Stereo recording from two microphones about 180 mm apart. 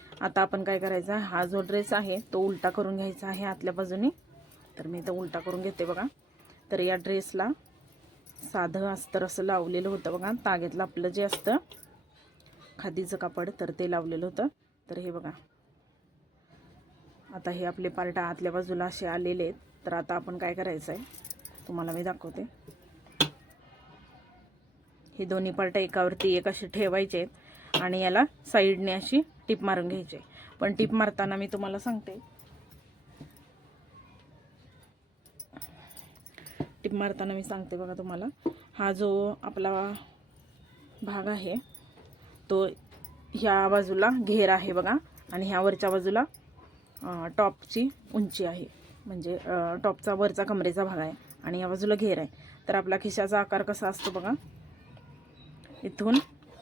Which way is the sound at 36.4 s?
45° right (ahead or behind).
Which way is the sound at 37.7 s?
25° right (ahead or behind).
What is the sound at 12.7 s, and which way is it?
Speech, 20° right (ahead or behind).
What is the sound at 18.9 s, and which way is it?
Speech, 15° right (ahead or behind).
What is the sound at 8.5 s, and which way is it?
Speech, 20° right (ahead or behind).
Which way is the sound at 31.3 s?
Centre (ahead or behind).